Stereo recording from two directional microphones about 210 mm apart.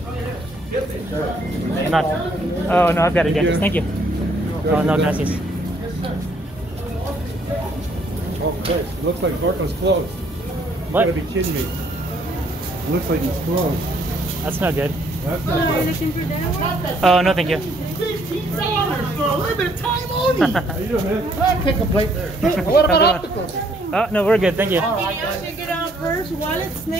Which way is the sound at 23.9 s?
5° left (ahead or behind).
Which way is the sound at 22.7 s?
50° left (ahead or behind).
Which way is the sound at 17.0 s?
Centre (ahead or behind).